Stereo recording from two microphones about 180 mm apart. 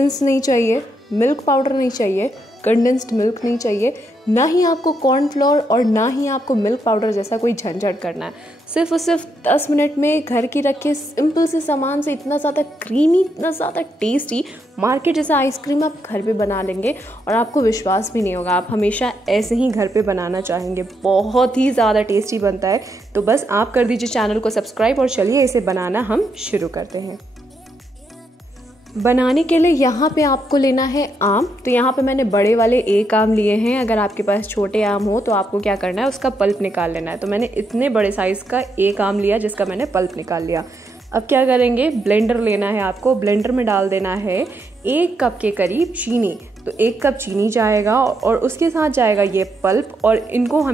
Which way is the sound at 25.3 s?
15° right (ahead or behind).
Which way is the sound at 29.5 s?
15° left (ahead or behind).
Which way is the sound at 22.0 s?
15° right (ahead or behind).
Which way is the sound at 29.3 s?
Centre (ahead or behind).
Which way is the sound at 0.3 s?
15° left (ahead or behind).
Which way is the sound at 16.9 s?
15° left (ahead or behind).